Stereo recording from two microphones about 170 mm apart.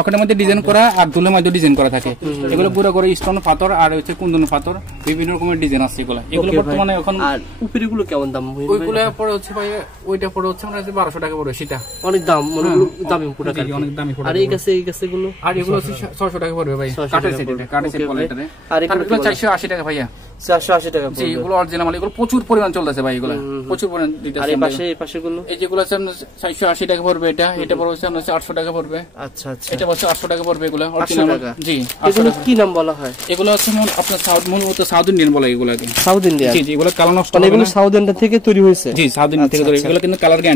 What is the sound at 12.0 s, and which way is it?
Speech, centre (ahead or behind).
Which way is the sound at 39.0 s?
35° left (ahead or behind).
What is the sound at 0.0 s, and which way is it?
Speech, 65° right (ahead or behind).